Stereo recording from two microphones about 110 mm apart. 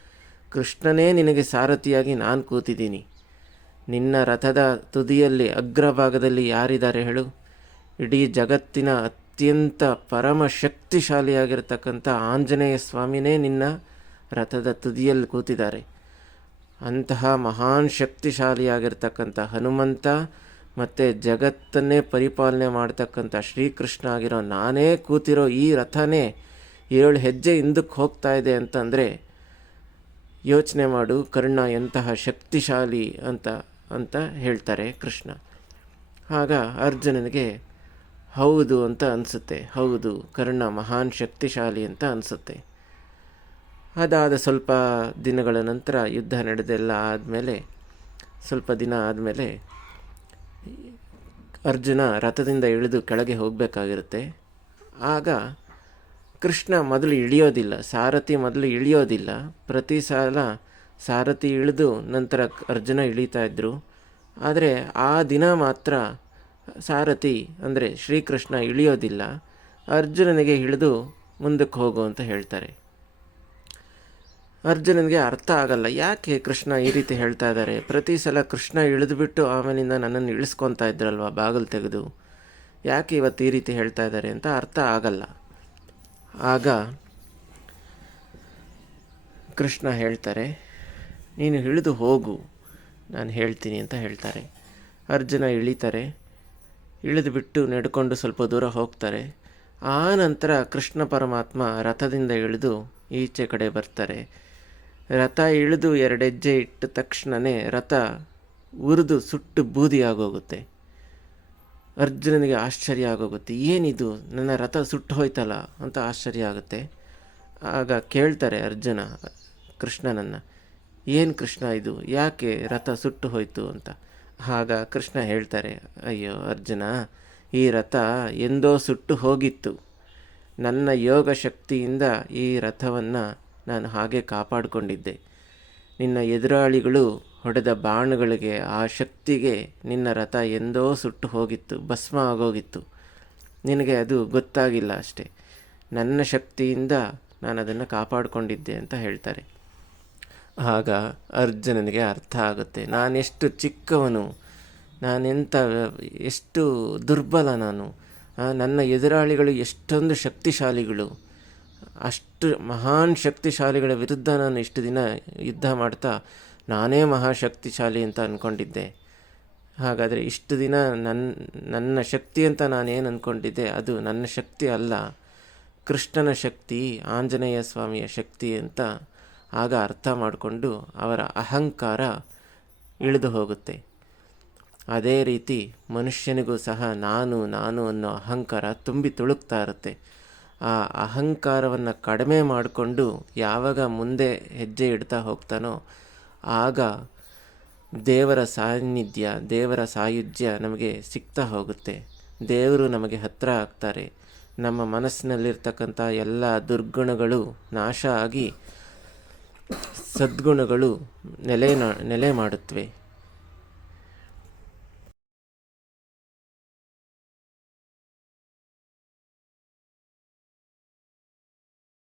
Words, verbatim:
ಕೃಷ್ಣನೇ ನಿನಗೆ ಸಾರಥಿಯಾಗಿ ನಾನು ಕೂತಿದ್ದೀನಿ. ನಿನ್ನ ರಥದ ತುದಿಯಲ್ಲಿ ಅಗ್ರಭಾಗದಲ್ಲಿ ಯಾರಿದ್ದಾರೆ ಹೇಳು? ಇಡೀ ಜಗತ್ತಿನ ಅತ್ಯಂತ ಪರಮ ಶಕ್ತಿಶಾಲಿಯಾಗಿರ್ತಕ್ಕಂಥ ಆಂಜನೇಯ ಸ್ವಾಮಿನೇ ನಿನ್ನ ರಥದ ತುದಿಯಲ್ಲಿ ಕೂತಿದ್ದಾರೆ. ಅಂತಹ ಮಹಾನ್ ಶಕ್ತಿಶಾಲಿಯಾಗಿರ್ತಕ್ಕಂಥ ಹನುಮಂತ ಮತ್ತು ಜಗತ್ತನ್ನೇ ಪರಿಪಾಲನೆ ಮಾಡ್ತಕ್ಕಂಥ ಶ್ರೀಕೃಷ್ಣ ಆಗಿರೋ ನಾನೇ ಕೂತಿರೋ ಈ ರಥನೇ ಏಳು ಹೆಜ್ಜೆ ಹಿಂದಕ್ಕೆ ಹೋಗ್ತಾ ಇದೆ ಅಂತಂದರೆ ಯೋಚನೆ ಮಾಡು ಕರ್ಣ ಎಂತಹ ಶಕ್ತಿಶಾಲಿ ಅಂತ ಅಂತ ಹೇಳ್ತಾರೆ ಕೃಷ್ಣ. ಆಗ ಅರ್ಜುನನಿಗೆ ಹೌದು ಅಂತ ಅನಿಸುತ್ತೆ. ಹೌದು, ಕರ್ಣ ಮಹಾನ್ ಶಕ್ತಿಶಾಲಿ ಅಂತ ಅನಿಸುತ್ತೆ. ಅದಾದ ಸ್ವಲ್ಪ ದಿನಗಳ ನಂತರ ಯುದ್ಧ ನಡೆದೆಲ್ಲ ಆದಮೇಲೆ ಸ್ವಲ್ಪ ದಿನ ಆದಮೇಲೆ ಅರ್ಜುನ ರಥದಿಂದ ಇಳಿದು ಕೆಳಗೆ ಹೋಗಬೇಕಾಗಿರುತ್ತೆ. ಆಗ ಕೃಷ್ಣ ಮೊದಲು ಇಳಿಯೋದಿಲ್ಲ, ಸಾರಥಿ ಮೊದಲು ಇಳಿಯೋದಿಲ್ಲ. ಪ್ರತಿ ಸಲ ಸಾರಥಿ ಇಳಿದು ನಂತರ ಅರ್ಜುನ ಇಳಿತಾ ಇದ್ದರು. ಆದರೆ ಆ ದಿನ ಮಾತ್ರ ಸಾರಥಿ ಅಂದರೆ ಶ್ರೀಕೃಷ್ಣ ಇಳಿಯೋದಿಲ್ಲ. ಅರ್ಜುನನಿಗೆ ಇಳಿದು ಮುಂದಕ್ಕೆ ಹೋಗು ಅಂತ ಹೇಳ್ತಾರೆ. ಅರ್ಜುನನಿಗೆ ಅರ್ಥ ಆಗಲ್ಲ, ಯಾಕೆ ಕೃಷ್ಣ ಈ ರೀತಿ ಹೇಳ್ತಾ ಇದ್ದಾರೆ? ಪ್ರತಿ ಸಲ ಕೃಷ್ಣ ಇಳಿದುಬಿಟ್ಟು ಆಮೇಲಿಂದ ನನ್ನನ್ನು ಇಳಿಸ್ಕೊತಾ ಇದ್ರಲ್ವ ಬಾಗಿಲು ತೆಗೆದು, ಯಾಕೆ ಇವತ್ತು ಈ ರೀತಿ ಹೇಳ್ತಾ ಇದ್ದಾರೆ ಅಂತ ಅರ್ಥ ಆಗಲ್ಲ. ಆಗ ಕೃಷ್ಣ ಹೇಳ್ತಾರೆ, ನೀನು ಇಳಿದು ಹೋಗು, ನಾನು ಹೇಳ್ತೀನಿ ಅಂತ ಹೇಳ್ತಾರೆ. ಅರ್ಜುನ ಇಳಿತಾರೆ. ಇಳಿದುಬಿಟ್ಟು ನಡ್ಕೊಂಡು ಸ್ವಲ್ಪ ದೂರ ಹೋಗ್ತಾರೆ. ಆ ನಂತರ ಕೃಷ್ಣ ಪರಮಾತ್ಮ ರಥದಿಂದ ಇಳಿದು ಈಚೆ ಕಡೆ ಬರ್ತಾರೆ. ರಥ ಇಳಿದು ಎರಡು ಹೆಜ್ಜೆ ಇಟ್ಟ ತಕ್ಷಣವೇ ರಥ ಉರಿದು ಸುಟ್ಟು ಬೂದಿ ಆಗೋಗುತ್ತೆ. ಅರ್ಜುನನಿಗೆ ಆಶ್ಚರ್ಯ ಆಗೋಗುತ್ತೆ, ಏನಿದು ನನ್ನ ರಥ ಸುಟ್ಟು ಹೋಯ್ತಲ್ಲ ಅಂತ ಆಶ್ಚರ್ಯ ಆಗುತ್ತೆ. ಆಗ ಕೇಳ್ತಾರೆ ಅರ್ಜುನ ಕೃಷ್ಣನನ್ನು, ಏನು ಕೃಷ್ಣ ಇದು, ಯಾಕೆ ರಥ ಸುಟ್ಟು ಹೋಯಿತು ಅಂತ. ಆಗ ಕೃಷ್ಣ ಹೇಳ್ತಾರೆ, ಅಯ್ಯೋ ಅರ್ಜುನ, ಈ ರಥ ಎಂದೋ ಸುಟ್ಟು ಹೋಗಿತ್ತು. ನನ್ನ ಯೋಗ ಶಕ್ತಿಯಿಂದ ಈ ರಥವನ್ನು ನಾನು ಹಾಗೆ ಕಾಪಾಡಿಕೊಂಡಿದ್ದೆ. ನಿನ್ನ ಎದುರಾಳಿಗಳು ಹೊಡೆದ ಬಾಣಗಳಿಗೆ, ಆ ಶಕ್ತಿಗೆ ನಿನ್ನ ರಥ ಎಂದೋ ಸುಟ್ಟು ಹೋಗಿತ್ತು, ಭಸ್ಮ ಆಗೋಗಿತ್ತು. ನಿನಗೆ ಅದು ಗೊತ್ತಾಗಿಲ್ಲ ಅಷ್ಟೇ. ನನ್ನ ಶಕ್ತಿಯಿಂದ ನಾನು ಅದನ್ನು ಕಾಪಾಡಿಕೊಂಡಿದ್ದೆ ಅಂತ ಹೇಳ್ತಾರೆ. ಆಗ ಅರ್ಜುನನಿಗೆ ಅರ್ಥ ಆಗುತ್ತೆ, ನಾನೆಷ್ಟು ಚಿಕ್ಕವನು, ನಾನೆಂಥ ಎಷ್ಟು ದುರ್ಬಲ ನಾನು, ನನ್ನ ಎದುರಾಳಿಗಳು ಎಷ್ಟೊಂದು ಶಕ್ತಿಶಾಲಿಗಳು, ಅಷ್ಟು ಮಹಾನ್ ಶಕ್ತಿಶಾಲಿಗಳ ವಿರುದ್ಧ ನಾನು ಇಷ್ಟು ದಿನ ಯುದ್ಧ ಮಾಡ್ತಾ ನಾನೇ ಮಹಾಶಕ್ತಿಶಾಲಿ ಅಂತ ಅಂದ್ಕೊಂಡಿದ್ದೆ. ಹಾಗಾದರೆ ಇಷ್ಟು ದಿನ ನನ್ನ ನನ್ನ ಶಕ್ತಿ ಅಂತ ನಾನೇನು ಅಂದ್ಕೊಂಡಿದ್ದೆ, ಅದು ನನ್ನ ಶಕ್ತಿ ಅಲ್ಲ, ಕೃಷ್ಣನ ಶಕ್ತಿ, ಆಂಜನೇಯ ಸ್ವಾಮಿಯ ಶಕ್ತಿ ಅಂತ ಆಗ ಅರ್ಥ ಮಾಡಿಕೊಂಡು ಅವರ ಅಹಂಕಾರ ಇಳಿದು ಹೋಗುತ್ತೆ. ಅದೇ ರೀತಿ ಮನುಷ್ಯನಿಗೂ ಸಹ ನಾನು ನಾನು ಅನ್ನೋ ಅಹಂಕಾರ ತುಂಬಿ ತುಳುಕ್ತಾ ಇರುತ್ತೆ. ಆ ಅಹಂಕಾರವನ್ನು ಕಡಿಮೆ ಮಾಡಿಕೊಂಡು ಯಾವಾಗ ಮುಂದೆ ಹೆಜ್ಜೆ ಇಡ್ತಾ ಹೋಗ್ತಾನೋ ಆಗ ದೇವರ ಸಾನ್ನಿಧ್ಯ, ದೇವರ ಸಾಯುಜ್ಯ ನಮಗೆ ಸಿಗ್ತಾ ಹೋಗುತ್ತೆ. ದೇವರು ನಮಗೆ ಹತ್ತಿರ ಆಗ್ತಾರೆ. ನಮ್ಮ ಮನಸ್ಸಿನಲ್ಲಿರ್ತಕ್ಕಂಥ ಎಲ್ಲ ದುರ್ಗುಣಗಳು ನಾಶ ಆಗಿ ಸದ್ಗುಣಗಳು ನೆಲೆ ನೆಲೆ ಮಾಡುತ್ತವೆ.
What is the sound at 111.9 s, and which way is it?
Speech, 15° right (ahead or behind).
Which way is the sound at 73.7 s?
20° right (ahead or behind).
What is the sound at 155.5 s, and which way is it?
Speech, 30° right (ahead or behind).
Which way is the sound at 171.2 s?
15° right (ahead or behind).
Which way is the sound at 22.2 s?
25° right (ahead or behind).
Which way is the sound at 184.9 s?
25° right (ahead or behind).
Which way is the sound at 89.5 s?
15° right (ahead or behind).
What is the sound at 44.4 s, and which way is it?
Speech, 20° right (ahead or behind).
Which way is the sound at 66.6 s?
20° right (ahead or behind).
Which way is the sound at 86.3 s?
15° right (ahead or behind).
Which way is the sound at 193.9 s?
15° right (ahead or behind).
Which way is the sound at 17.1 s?
25° right (ahead or behind).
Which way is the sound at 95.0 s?
10° right (ahead or behind).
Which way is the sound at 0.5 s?
20° right (ahead or behind).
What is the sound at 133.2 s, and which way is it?
Speech, 20° right (ahead or behind).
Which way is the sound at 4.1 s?
25° right (ahead or behind).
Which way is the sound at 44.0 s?
25° right (ahead or behind).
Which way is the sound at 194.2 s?
25° right (ahead or behind).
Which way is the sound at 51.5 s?
25° right (ahead or behind).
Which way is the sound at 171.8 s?
30° right (ahead or behind).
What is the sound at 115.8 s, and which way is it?
Speech, 35° right (ahead or behind).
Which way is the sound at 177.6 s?
25° right (ahead or behind).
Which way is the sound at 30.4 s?
25° right (ahead or behind).